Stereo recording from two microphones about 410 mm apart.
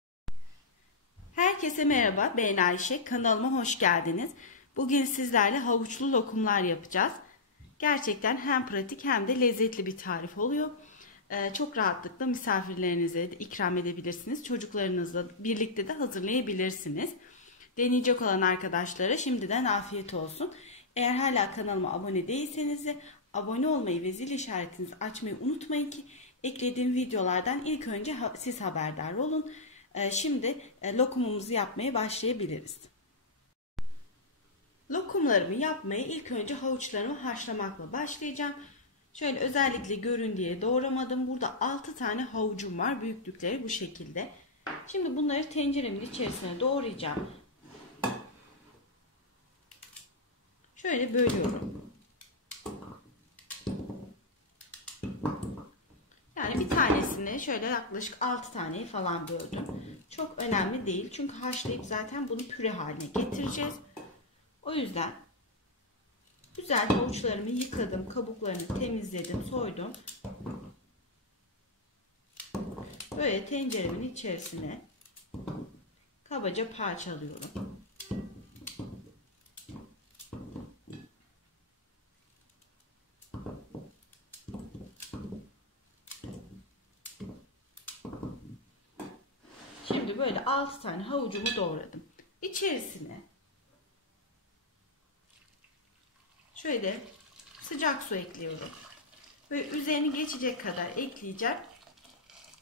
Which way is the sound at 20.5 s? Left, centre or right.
Centre.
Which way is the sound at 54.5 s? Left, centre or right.
Centre.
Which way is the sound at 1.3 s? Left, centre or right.
Centre.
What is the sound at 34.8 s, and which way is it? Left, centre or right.
A woman's voice, centre.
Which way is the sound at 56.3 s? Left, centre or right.
Centre.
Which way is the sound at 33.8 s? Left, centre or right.
Centre.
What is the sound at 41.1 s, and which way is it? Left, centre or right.
A woman's voice, centre.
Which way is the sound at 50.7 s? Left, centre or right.
Centre.